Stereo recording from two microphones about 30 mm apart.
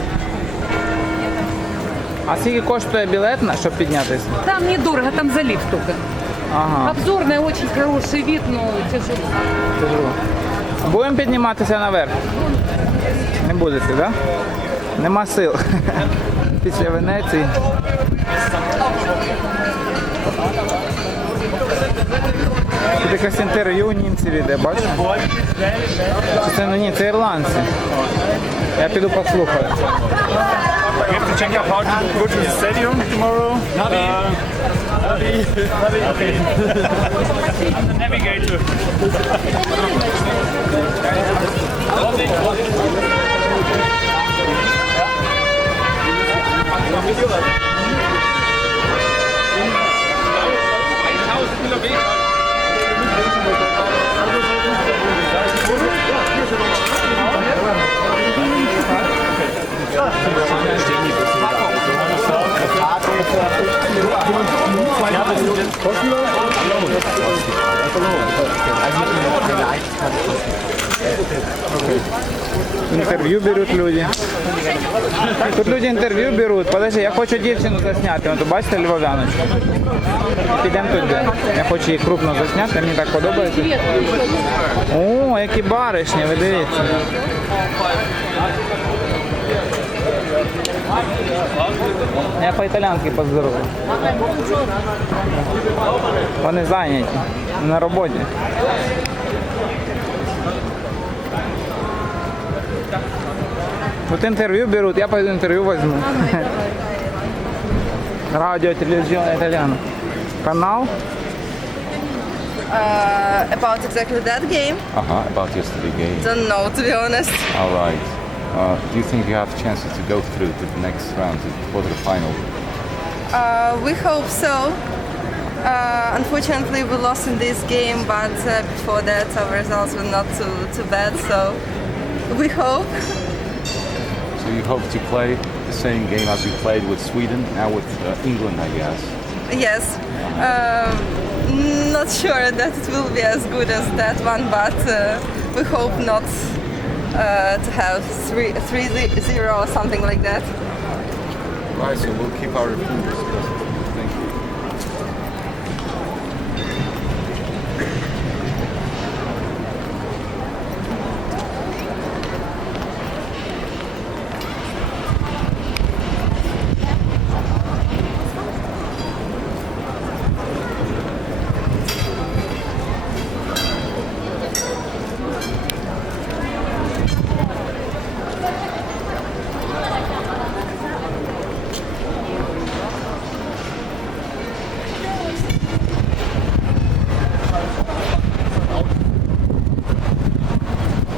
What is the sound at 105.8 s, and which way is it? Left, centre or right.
Speech, centre.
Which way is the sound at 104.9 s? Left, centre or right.
Centre.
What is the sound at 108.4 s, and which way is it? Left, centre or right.
Speech, right.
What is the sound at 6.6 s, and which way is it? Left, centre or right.
Speech, right.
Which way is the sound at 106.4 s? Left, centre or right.
Centre.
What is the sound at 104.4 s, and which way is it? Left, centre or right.
Speech, right.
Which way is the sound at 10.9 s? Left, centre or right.
Centre.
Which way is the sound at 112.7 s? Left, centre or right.
Centre.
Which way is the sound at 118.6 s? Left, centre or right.
Centre.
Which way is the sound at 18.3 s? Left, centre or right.
Centre.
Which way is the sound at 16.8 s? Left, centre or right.
Right.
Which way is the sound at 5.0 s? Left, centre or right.
Right.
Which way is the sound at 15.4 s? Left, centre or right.
Centre.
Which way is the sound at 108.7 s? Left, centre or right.
Centre.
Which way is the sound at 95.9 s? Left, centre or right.
Centre.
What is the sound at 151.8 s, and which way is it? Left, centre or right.
Speech, centre.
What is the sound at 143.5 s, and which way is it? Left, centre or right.
Speech, centre.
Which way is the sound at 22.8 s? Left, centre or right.
Centre.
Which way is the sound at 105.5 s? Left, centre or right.
Right.